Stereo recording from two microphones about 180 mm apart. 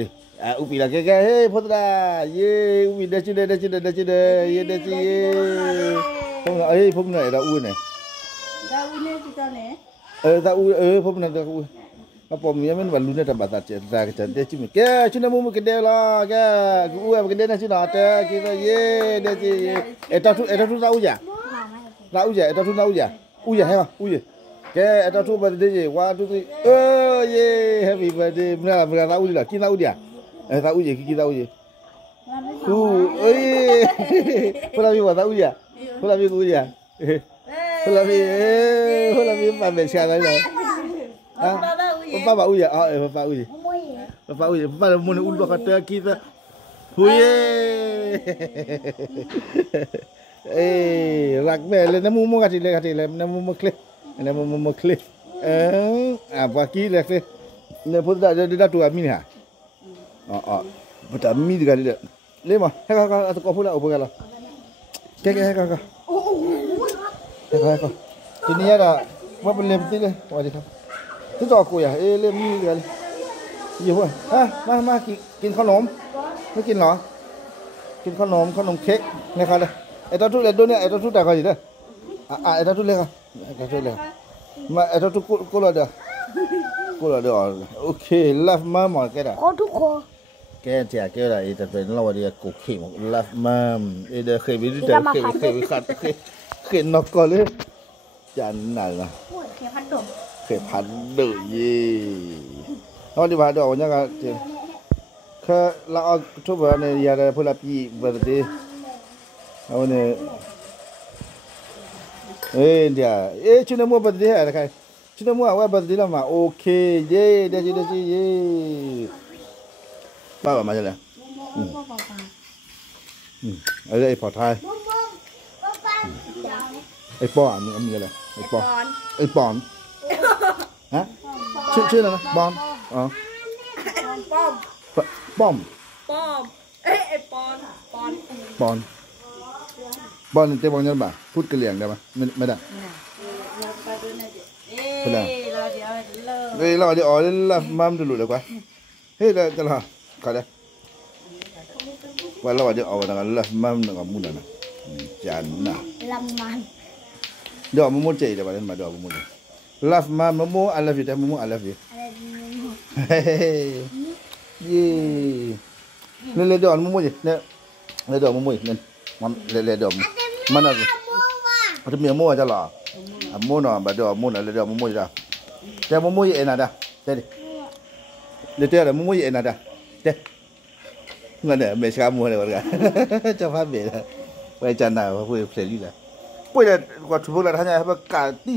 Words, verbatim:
Ah, upi lah kakak. Hey, foto dah. Ye, upi dah cina, dah cina, dah cina. Ye, dah cina. Kau nak, eh, kau nak dah uan eh? Dah uan ni kita ni. Eh, dah uan, eh, kau nak dah uan. Apa ni? Mana balu ni dah batas je. Dah kita dah cina. Kaya, cina mu kedai lah. Kaya, uan kedai nasi nata. Kita ye, dah cina. Eh, tak tu, eh, tak tu tahu je. Tahu je, eh, tak tu tahu je. Uya, hei mah, uya. Kaya, eh, tak tu birthday je. One, two, three. Oh, ye, happy birthday. Benar, benar tahu je lah. Kita tahu dia. Eh, tahu je, kita tahu je. Uh, oh ye. Pulang biar tahu je. Pulang biar tahu je. Pulang biar, pulang biar pamer sekarang ni. Ah, bapa uya, ah, bapa uya. Bapa uya, bapa mana ulu kata kita. Uye. Eh, rakbel, namu mu kasih le kasih le, namu mu kle, namu mu kle. Eh, apa kira kle? Namu dah dah dah tu amin ha. Ah ah, betul mi juga dia. Lema, heka heka atau kau pula apa kalau? Heka heka heka. Heka heka. Ini ada apa boleh betul le? Wajib. Tu tu aku ya. Eh, lem mi juga. Iya wah. Ah, mah mahกิน ขนม ไม่กินเหรอ กินขนมขนมเค้กนะครับเลยไอ้ตัวทุเรศตัวเนี้ยไอ้ตัวทุแต่ก่อนดิเด้ออ่ะไอ้ตัวทุเรศอ่ะไอ้ตัวทุเรศมาไอ้ตัวทุกูกูละเด้อกูละเด้อโอเคลัฟมัมอ่ะแกด่ะขอทุกคนแกเสียแกด่ะไอ้ตัวเป็นเราว่าดิกูเข็มลัฟมัมไอ้เด้อเคยไปดูแต่เคยเคยขาดเคยเคยนอกก่อนเลยจันนั่นล่ะเคยพัดดมเคยพัดเด้อเย่เอาดิบาดอกเนี่ยก็คือเราเอาทุบแบบนี้ยาได้พูดละปีแบบนี้เอาเนี่ยเอ้ยเดี๋ยวเอ๊ะชุดน้ำมันแบบนี้อะไรกันชุดน้ำมันเอาไว้แบบนี้แล้วมาโอเคเย่เดี๋ยวเดี๋ยวเดี๋ยวเย่ป้าบอกมาใช่ไหมอืมอืมอะไรไอ้ปอดไทยไอ้ปอนมันมีอะไรไอ้ปอนไอ้ปอนฮะชื่อชื่ออะไรนะปอนอ๋อป้อมป้อมป้อมเอ้ไอ้ปอนปอนปอนปอนเตะบอลยังไงพูดกระเหลี่ยงได้ไหมไม่ไม่ได้เฮ้ยเราเดี๋ยวเฮ้ยเราเดี๋ยวอ๋อแล้วมั่มจะหลุดเลยกว่าเฮ้ยแล้วจะละใครได้ว่าเราเดี๋ยวเอาแต่กันแล้วมั่มหนึ่งกับมุนนะจันนะลำมันเดี๋ยวมั่มเจ๋ยเดี๋ยวมาเล่นมาเดี๋ยวมั่มเลยลัฟมั่มมั่มอะไรฟิตมั่มอะไรฟิตเฮ้ยยี่เล่นเล่นดอกมั่มยี่เนี่ยเล่นดอกมั่มยี่เนี่ยมันเล่นเล่นดอกมันอะไรอาจจะมีมั่วจะหรอมั่วหน่อยแบบดอกมั่วอะไรดอกมั่มยี่จ้ะแต่มั่มยี่เอ็นอะไรเจ๊ดิเดี๋ยวเจ๊อะไรมั่มยี่เอ็นอะไรเจ๊เงินเนี่ยไม่ใช่มั่วเลยวันกันจะพาเบียร์ไปจันทร์น่ะพูดเสร็จแล้วพูดแต่กว่าทุกคนเราท่านยังให้ประกาศ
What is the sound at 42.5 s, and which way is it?
Speech, 30° left (ahead or behind).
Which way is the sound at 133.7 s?
75° right (ahead or behind).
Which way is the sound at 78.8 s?
50° left (ahead or behind).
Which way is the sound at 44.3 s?
90° left.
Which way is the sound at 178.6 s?
5° right (ahead or behind).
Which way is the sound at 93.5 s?
15° left (ahead or behind).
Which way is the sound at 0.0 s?
25° left (ahead or behind).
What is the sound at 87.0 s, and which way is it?
Speech, 20° left (ahead or behind).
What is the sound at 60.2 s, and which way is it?
Speech, 35° left (ahead or behind).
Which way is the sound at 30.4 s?
30° left (ahead or behind).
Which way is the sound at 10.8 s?
25° left (ahead or behind).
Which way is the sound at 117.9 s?
15° left (ahead or behind).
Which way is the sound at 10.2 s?
35° left (ahead or behind).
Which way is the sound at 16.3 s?
15° left (ahead or behind).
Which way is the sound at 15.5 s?
15° left (ahead or behind).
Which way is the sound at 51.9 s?
50° left (ahead or behind).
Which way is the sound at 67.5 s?
45° left (ahead or behind).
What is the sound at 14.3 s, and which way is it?
Speech, 20° left (ahead or behind).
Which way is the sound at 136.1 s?
90° right.